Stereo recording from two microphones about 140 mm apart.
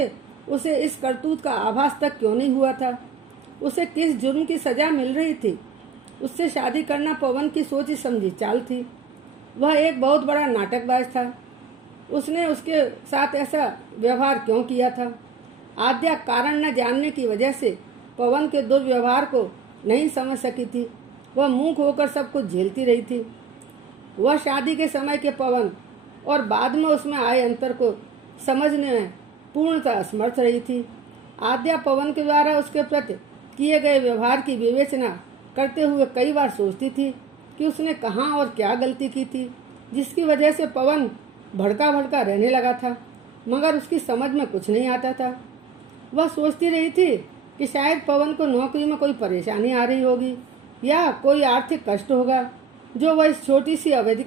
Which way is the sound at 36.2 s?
50° right (ahead or behind).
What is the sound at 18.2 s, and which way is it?
A woman's voice, 50° right (ahead or behind).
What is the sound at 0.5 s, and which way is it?
Speech, 50° right (ahead or behind).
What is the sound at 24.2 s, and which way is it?
A woman's voice, 50° right (ahead or behind).